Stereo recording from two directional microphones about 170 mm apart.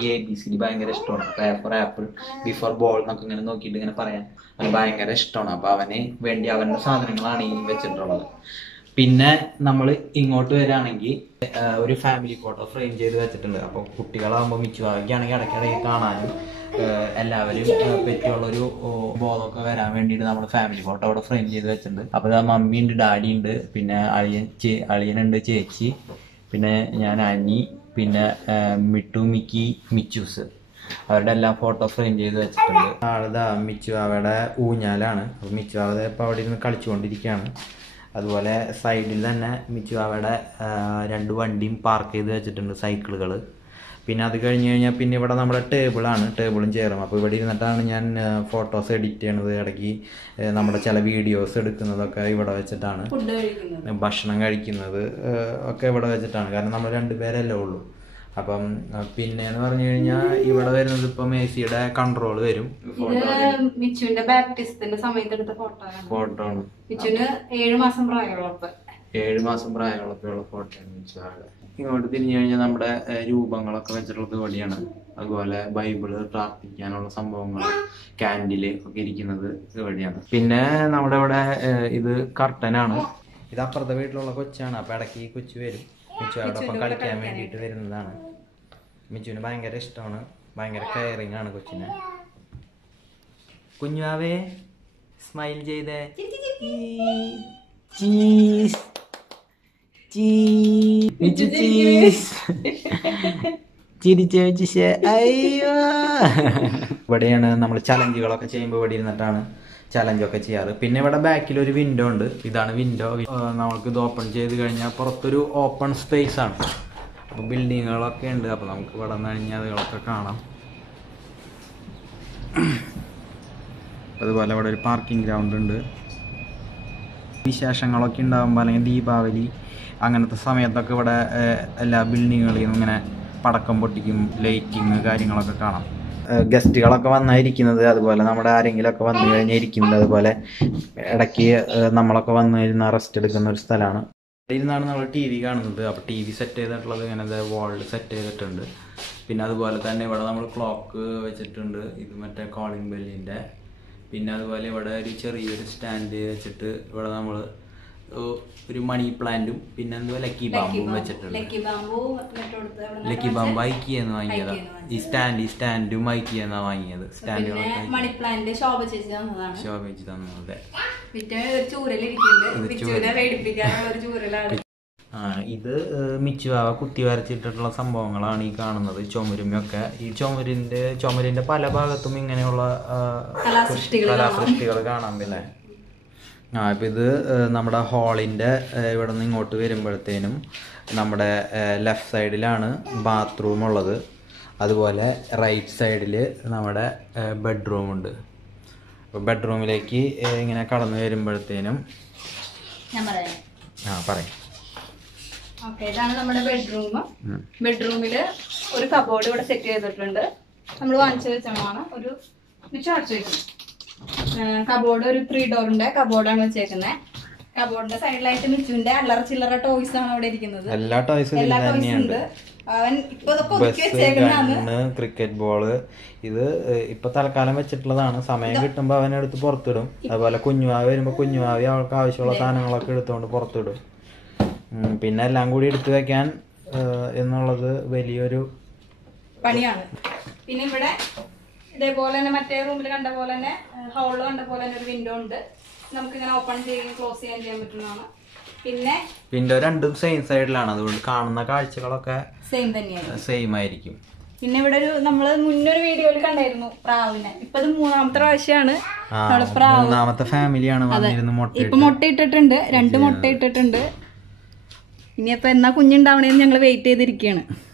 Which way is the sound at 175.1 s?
10° left (ahead or behind).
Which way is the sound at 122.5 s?
5° left (ahead or behind).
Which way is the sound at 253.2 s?
5° left (ahead or behind).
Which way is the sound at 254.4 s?
30° right (ahead or behind).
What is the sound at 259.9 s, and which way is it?
Speech, 5° left (ahead or behind).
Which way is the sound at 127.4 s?
10° left (ahead or behind).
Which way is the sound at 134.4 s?
5° left (ahead or behind).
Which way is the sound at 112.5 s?
Centre (ahead or behind).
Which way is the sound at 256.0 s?
25° right (ahead or behind).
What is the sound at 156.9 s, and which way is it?
Speech, 10° left (ahead or behind).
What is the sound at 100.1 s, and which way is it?
Speech, centre (ahead or behind).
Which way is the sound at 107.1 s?
15° left (ahead or behind).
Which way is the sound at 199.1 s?
5° left (ahead or behind).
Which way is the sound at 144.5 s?
5° left (ahead or behind).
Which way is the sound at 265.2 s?
55° right (ahead or behind).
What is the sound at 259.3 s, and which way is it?
A woman's voice, 40° right (ahead or behind).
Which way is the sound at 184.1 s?
5° right (ahead or behind).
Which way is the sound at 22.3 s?
30° right (ahead or behind).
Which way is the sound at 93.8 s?
5° left (ahead or behind).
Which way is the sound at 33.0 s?
15° left (ahead or behind).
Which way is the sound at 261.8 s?
35° right (ahead or behind).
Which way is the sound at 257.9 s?
45° right (ahead or behind).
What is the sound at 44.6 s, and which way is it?
Speech, 5° left (ahead or behind).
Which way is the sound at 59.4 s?
20° left (ahead or behind).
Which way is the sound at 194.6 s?
30° left (ahead or behind).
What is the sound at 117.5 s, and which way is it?
Speech, 5° right (ahead or behind).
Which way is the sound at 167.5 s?
40° left (ahead or behind).